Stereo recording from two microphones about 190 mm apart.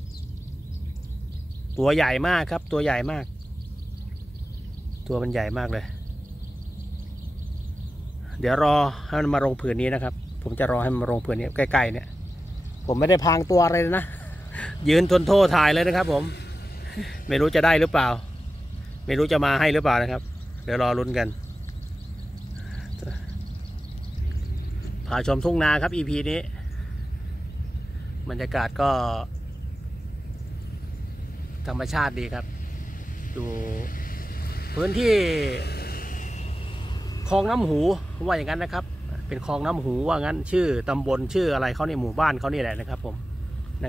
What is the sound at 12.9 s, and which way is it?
Speech, 20° left (ahead or behind).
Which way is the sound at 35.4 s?
60° left (ahead or behind).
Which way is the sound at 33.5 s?
45° left (ahead or behind).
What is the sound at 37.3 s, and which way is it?
Speech, centre (ahead or behind).